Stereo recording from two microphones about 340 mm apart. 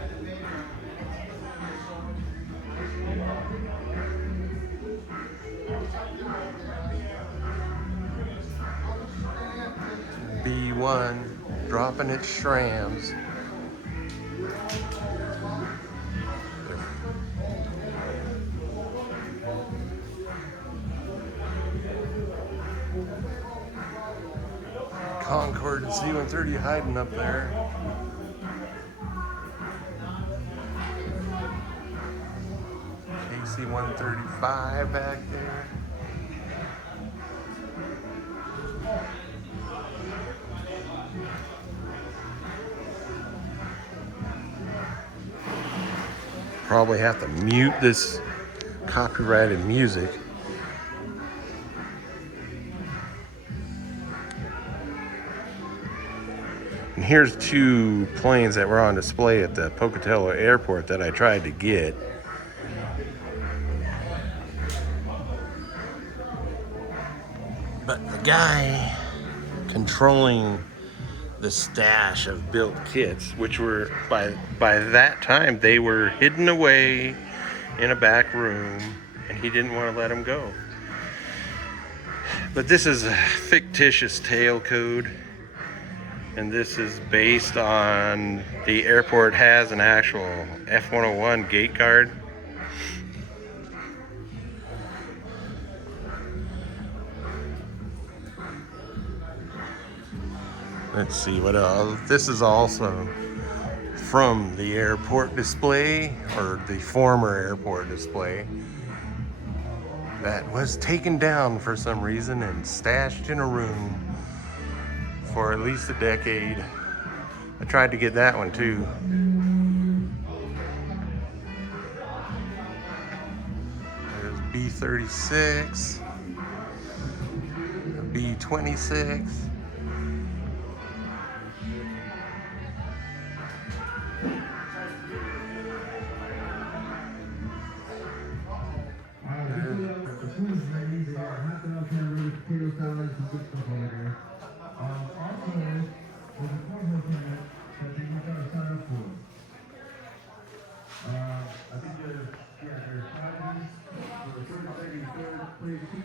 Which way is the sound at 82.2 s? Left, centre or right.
Centre.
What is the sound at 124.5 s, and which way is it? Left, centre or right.
Speech, centre.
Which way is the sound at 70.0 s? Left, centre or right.
Right.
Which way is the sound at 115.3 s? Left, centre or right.
Centre.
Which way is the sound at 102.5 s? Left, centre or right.
Centre.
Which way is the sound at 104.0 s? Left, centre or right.
Centre.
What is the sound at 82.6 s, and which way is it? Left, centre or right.
Speech, centre.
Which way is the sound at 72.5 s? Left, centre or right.
Centre.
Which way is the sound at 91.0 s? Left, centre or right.
Centre.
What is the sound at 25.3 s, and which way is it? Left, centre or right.
Speech, centre.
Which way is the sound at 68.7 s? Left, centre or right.
Centre.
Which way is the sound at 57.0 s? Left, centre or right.
Centre.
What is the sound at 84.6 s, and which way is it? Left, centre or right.
Speech, centre.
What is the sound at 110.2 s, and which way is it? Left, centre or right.
Speech, centre.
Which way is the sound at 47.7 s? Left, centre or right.
Centre.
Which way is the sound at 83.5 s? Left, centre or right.
Left.